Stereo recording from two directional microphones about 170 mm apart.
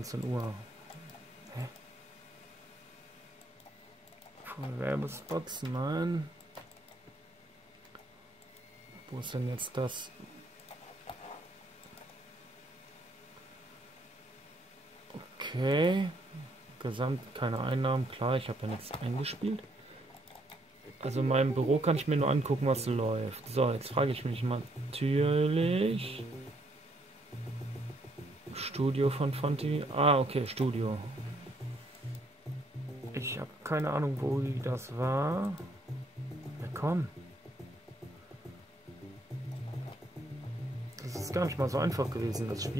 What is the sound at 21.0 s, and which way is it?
Speech, 40° right (ahead or behind).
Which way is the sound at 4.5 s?
10° right (ahead or behind).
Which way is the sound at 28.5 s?
35° right (ahead or behind).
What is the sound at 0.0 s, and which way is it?
Speech, 20° right (ahead or behind).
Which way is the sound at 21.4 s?
40° right (ahead or behind).